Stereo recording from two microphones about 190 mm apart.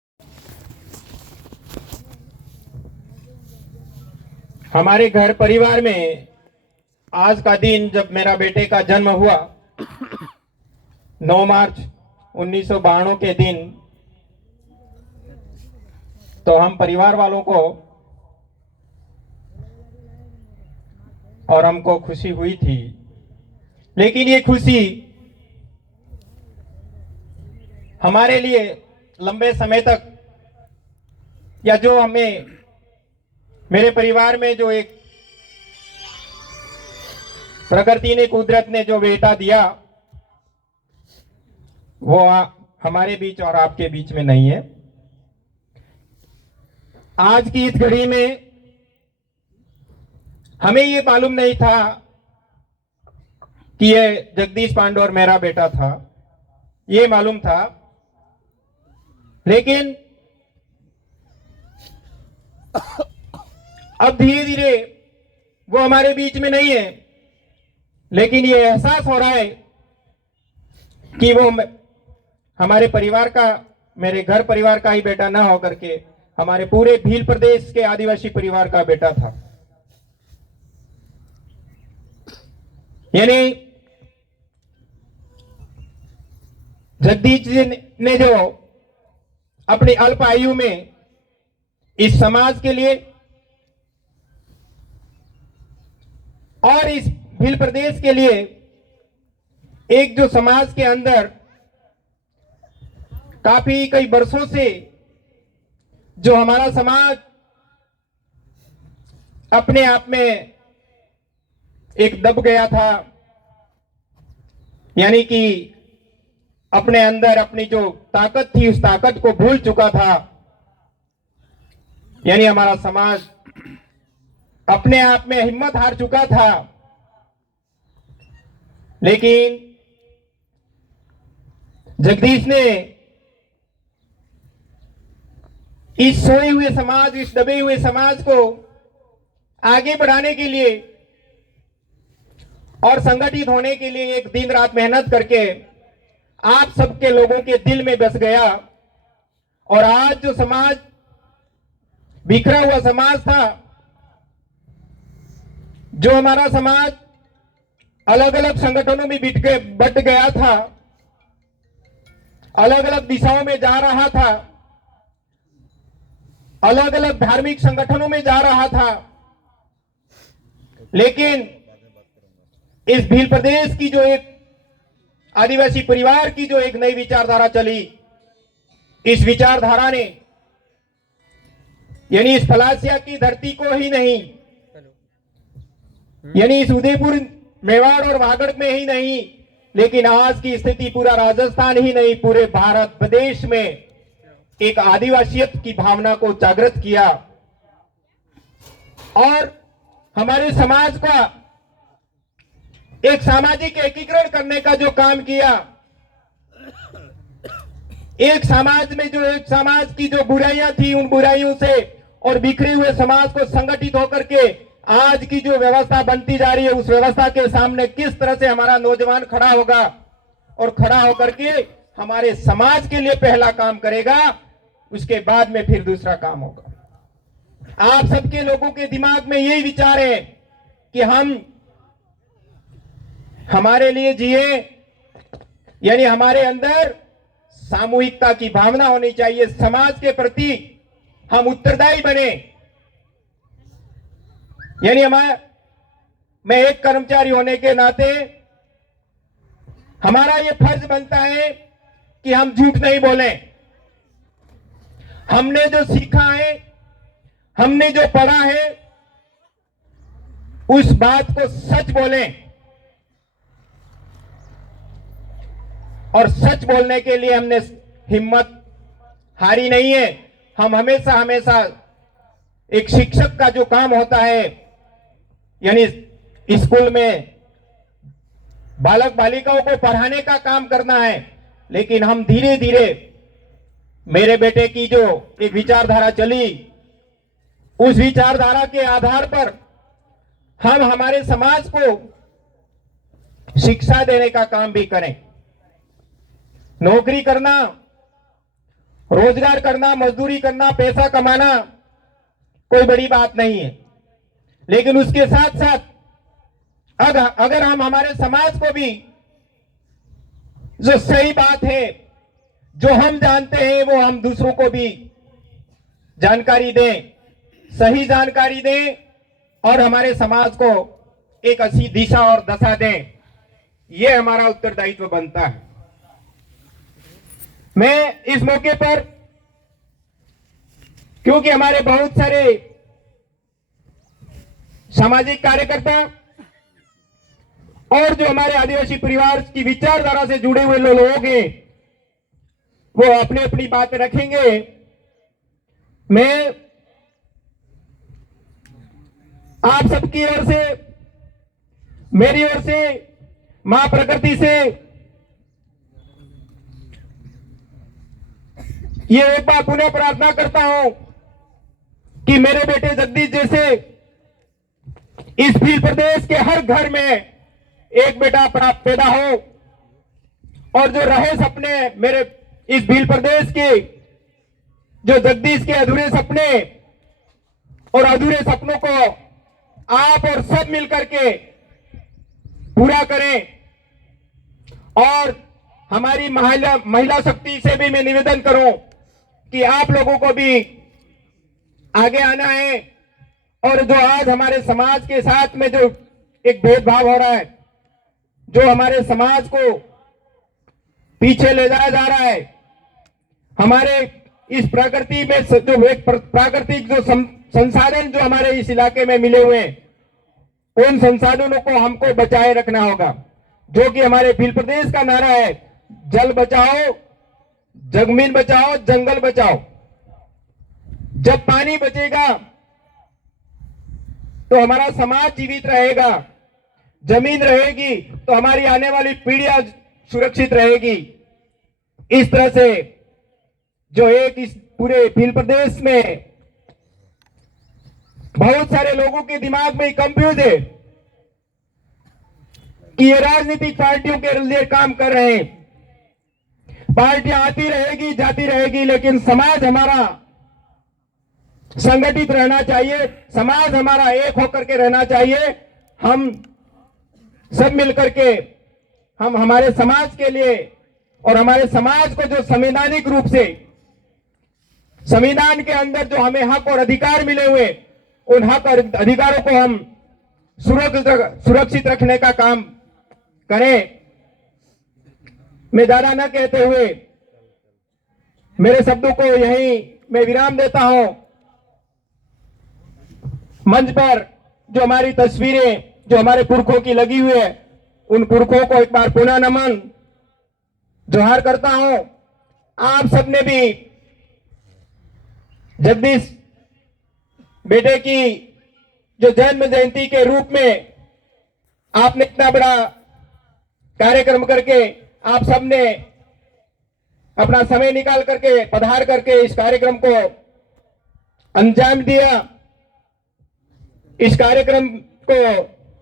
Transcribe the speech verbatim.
हमारे घर परिवार में आज का दिन जब मेरा बेटे का जन्म हुआ नौ मार्च उन्नीस सौ बानवे के दिन, तो हम परिवार वालों को और हमको खुशी हुई थी, लेकिन ये खुशी हमारे लिए लंबे समय तक, या जो हमें मेरे परिवार में जो एक प्रकृति ने, कुदरत ने जो बेटा दिया, वो हमारे बीच और आपके बीच में नहीं है। आज की इस घड़ी में हमें ये मालूम नहीं था कि ये जगदीश पांडे और मेरा बेटा था, ये मालूम था, लेकिन अब धीरे धीरे वो हमारे बीच में नहीं है, लेकिन ये एहसास हो रहा है कि वो हमारे परिवार का, मेरे घर परिवार का ही बेटा ना होकर के हमारे पूरे भील प्रदेश के आदिवासी परिवार का बेटा था। यानी जगदीश जी ने जो अपनी अल्प आयु में इस समाज के लिए और इस भील प्रदेश के लिए एक जो समाज के अंदर काफी कई वर्षों से जो हमारा समाज अपने आप में एक दब गया था, यानी कि अपने अंदर अपनी जो ताकत थी उस ताकत को भूल चुका था, यानी हमारा समाज अपने आप में हिम्मत हार चुका था। लेकिन जगदीश ने इस सोए हुए समाज, इस दबे हुए समाज को आगे बढ़ाने के लिए और संगठित होने के लिए एक दिन रात मेहनत करके आप सबके लोगों के दिल में बस गया, और आज जो समाज बिखरा हुआ समाज था, जो हमारा समाज अलग अलग संगठनों में बिट के बट गया था, अलग अलग दिशाओं में जा रहा था, अलग अलग धार्मिक संगठनों में जा रहा था, लेकिन इस भील प्रदेश की जो एक आदिवासी परिवार की जो एक नई विचारधारा चली, इस विचारधारा ने यानी इस फलासिया की धरती को ही नहीं, यानी इस उदयपुर, मेवाड़ और वागड़ में ही नहीं, लेकिन आज की स्थिति पूरा राजस्थान ही नहीं, पूरे भारत प्रदेश में एक आदिवासियत की भावना को जागृत किया, और हमारे समाज का एक सामाजिक एकीकरण करने का जो काम किया, एक समाज में जो एक समाज की जो बुराइयां थी उन बुराइयों से और बिखरे हुए समाज को संगठित होकर के आज की जो व्यवस्था बनती जा रही है, उस व्यवस्था के सामने किस तरह से हमारा नौजवान खड़ा होगा और खड़ा होकर के हमारे समाज के लिए पहला काम करेगा, उसके बाद में फिर दूसरा काम होगा। आप सबके लोगों के दिमाग में यही विचार है कि हम हमारे लिए जिए, यानी हमारे अंदर सामूहिकता की भावना होनी चाहिए, समाज के प्रति हम उत्तरदायी बने। यानी हमारा, मैं एक कर्मचारी होने के नाते हमारा ये फर्ज बनता है कि हम झूठ नहीं बोलें। हमने जो सीखा है, हमने जो पढ़ा है, उस बात को सच बोलें। और सच बोलने के लिए हमने हिम्मत हारी नहीं है। हम हमेशा हमेशा एक शिक्षक का जो काम होता है, यानी स्कूल में बालक बालिकाओं को पढ़ाने का काम करना है, लेकिन हम धीरे धीरे मेरे बेटे की जो एक विचारधारा चली, उस विचारधारा के आधार पर हम हमारे समाज को शिक्षा देने का काम भी करें। नौकरी करना, रोजगार करना, मजदूरी करना, पैसा कमाना कोई बड़ी बात नहीं है, लेकिन उसके साथ साथ अगर अगर हम हमारे समाज को भी जो सही बात है, जो हम जानते हैं, वो हम दूसरों को भी जानकारी दें, सही जानकारी दें और हमारे समाज को एक अच्छी दिशा और दशा दें, ये हमारा उत्तरदायित्व बनता है। मैं इस मौके पर, क्योंकि हमारे बहुत सारे सामाजिक कार्यकर्ता और जो हमारे आदिवासी परिवार की विचारधारा से जुड़े हुए लोग हैं, वो अपनी अपनी बात रखेंगे। मैं आप सबकी ओर से, मेरी ओर से, मां प्रकृति से ये एक बार पुनः प्रार्थना करता हूं कि मेरे बेटे जगदीश जैसे इस भील प्रदेश के हर घर में एक बेटा पैदा हो, और जो रहे सपने मेरे इस भील प्रदेश के, जो जगदीश के अधूरे सपने, और अधूरे सपनों को आप और सब मिलकर के पूरा करें। और हमारी महिला महिला शक्ति से भी मैं निवेदन करूं कि आप लोगों को भी आगे आना है, और जो आज हमारे समाज के साथ में जो एक भेदभाव हो रहा है, जो हमारे समाज को पीछे ले जाया जा रहा है, हमारे इस प्रकृति में जो एक प्राकृतिक जो संसाधन जो हमारे इस इलाके में मिले हुए हैं, उन संसाधनों को हमको बचाए रखना होगा, जो कि हमारे भील प्रदेश का नारा है, जल बचाओ, जमीन बचाओ, जंगल बचाओ। जब पानी बचेगा तो हमारा समाज जीवित रहेगा, जमीन रहेगी तो हमारी आने वाली पीढ़ियां सुरक्षित रहेगी। इस तरह से जो एक इस पूरे भील प्रदेश में बहुत सारे लोगों के दिमाग में कंफ्यूज है कि ये राजनीतिक पार्टियों के लिए काम कर रहे हैं। पार्टियां आती रहेगी, जाती रहेगी, लेकिन समाज हमारा संगठित रहना चाहिए, समाज हमारा एक होकर के रहना चाहिए। हम सब मिलकर के हम हमारे समाज के लिए और हमारे समाज को जो संवैधानिक रूप से संविधान के अंदर जो हमें हक और अधिकार मिले हुए, उन हक और अधिकारों को हम सुरक्षित रखने का काम करें। मैं ज्यादा न कहते हुए मेरे शब्दों को यहीं मैं विराम देता हूं। मंच पर जो हमारी तस्वीरें जो हमारे पुरखों की लगी हुई है, उन पुरखों को एक बार पुनः नमन जोहार करता हूं। आप सबने भी जगदीश बेटे की जो जन्म जयंती के रूप में आपने इतना बड़ा कार्यक्रम करके आप सबने अपना समय निकाल करके पधार करके इस कार्यक्रम को अंजाम दिया। इस कार्यक्रम को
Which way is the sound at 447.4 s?
45° right (ahead or behind).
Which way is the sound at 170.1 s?
65° right (ahead or behind).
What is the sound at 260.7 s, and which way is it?
A man's voice, 60° right (ahead or behind).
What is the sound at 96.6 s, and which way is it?
A man's voice, 60° right (ahead or behind).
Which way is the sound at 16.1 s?
55° right (ahead or behind).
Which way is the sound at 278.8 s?
60° right (ahead or behind).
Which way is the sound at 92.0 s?
60° right (ahead or behind).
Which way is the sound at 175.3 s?
60° right (ahead or behind).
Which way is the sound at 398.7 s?
45° right (ahead or behind).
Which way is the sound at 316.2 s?
60° right (ahead or behind).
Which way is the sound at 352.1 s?
50° right (ahead or behind).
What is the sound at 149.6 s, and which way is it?
A man's voice, 55° right (ahead or behind).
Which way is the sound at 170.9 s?
60° right (ahead or behind).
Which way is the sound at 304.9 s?
60° right (ahead or behind).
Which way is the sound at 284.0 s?
60° right (ahead or behind).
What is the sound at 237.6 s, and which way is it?
A man's voice, 60° right (ahead or behind).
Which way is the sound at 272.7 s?
60° right (ahead or behind).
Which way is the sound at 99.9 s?
60° right (ahead or behind).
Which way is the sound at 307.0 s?
60° right (ahead or behind).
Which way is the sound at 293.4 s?
60° right (ahead or behind).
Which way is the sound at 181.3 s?
65° right (ahead or behind).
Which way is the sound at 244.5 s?
60° right (ahead or behind).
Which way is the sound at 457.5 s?
45° right (ahead or behind).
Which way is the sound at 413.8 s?
60° left (ahead or behind).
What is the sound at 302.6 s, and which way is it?
A man's voice, 60° right (ahead or behind).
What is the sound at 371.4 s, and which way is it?
Music, 45° right (ahead or behind).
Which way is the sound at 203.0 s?
55° right (ahead or behind).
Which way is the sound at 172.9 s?
60° right (ahead or behind).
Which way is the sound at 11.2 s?
55° right (ahead or behind).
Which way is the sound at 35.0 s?
45° left (ahead or behind).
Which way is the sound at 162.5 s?
60° right (ahead or behind).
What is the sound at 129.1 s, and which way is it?
Speech, 60° right (ahead or behind).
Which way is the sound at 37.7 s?
60° right (ahead or behind).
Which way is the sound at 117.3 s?
55° right (ahead or behind).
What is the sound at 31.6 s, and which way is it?
A man's voice, 55° right (ahead or behind).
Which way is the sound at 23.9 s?
60° right (ahead or behind).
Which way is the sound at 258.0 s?
55° right (ahead or behind).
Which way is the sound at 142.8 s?
60° right (ahead or behind).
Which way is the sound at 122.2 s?
55° right (ahead or behind).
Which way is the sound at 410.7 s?
45° right (ahead or behind).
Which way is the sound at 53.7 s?
60° right (ahead or behind).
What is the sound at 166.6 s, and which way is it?
A man's voice, 60° right (ahead or behind).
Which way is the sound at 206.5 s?
30° left (ahead or behind).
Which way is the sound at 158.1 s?
60° right (ahead or behind).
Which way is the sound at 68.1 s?
60° right (ahead or behind).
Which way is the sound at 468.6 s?
45° right (ahead or behind).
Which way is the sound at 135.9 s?
60° right (ahead or behind).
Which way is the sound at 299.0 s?
55° right (ahead or behind).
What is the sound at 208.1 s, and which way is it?
A man's voice, 60° right (ahead or behind).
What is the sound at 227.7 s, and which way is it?
Speech, 60° right (ahead or behind).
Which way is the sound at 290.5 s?
55° right (ahead or behind).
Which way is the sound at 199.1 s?
60° right (ahead or behind).